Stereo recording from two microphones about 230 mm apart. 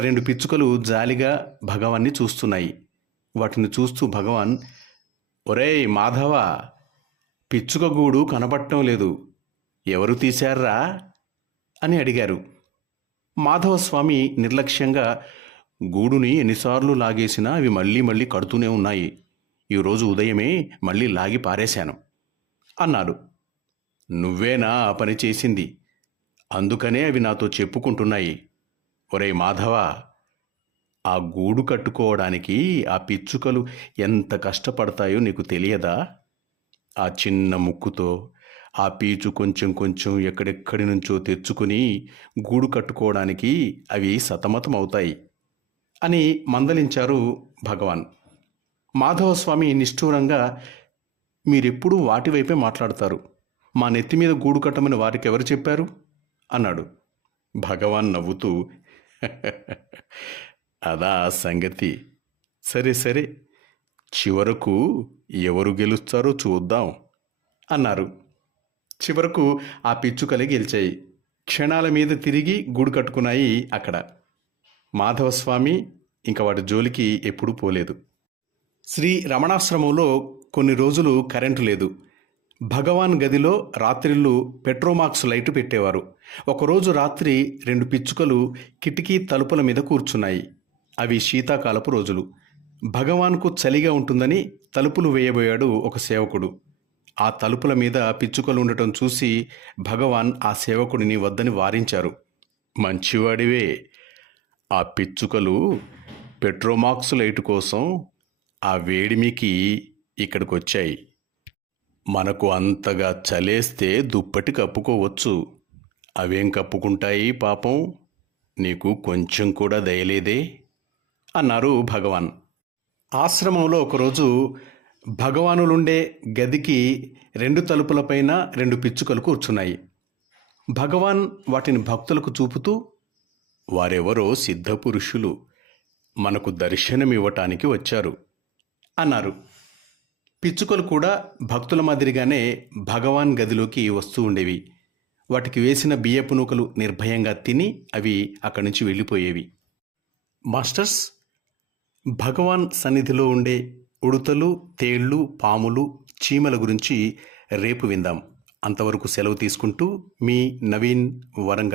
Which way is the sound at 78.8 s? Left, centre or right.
Right.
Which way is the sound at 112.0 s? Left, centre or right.
Right.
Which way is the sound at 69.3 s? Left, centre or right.
Right.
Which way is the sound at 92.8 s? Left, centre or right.
Right.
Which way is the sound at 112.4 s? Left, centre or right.
Right.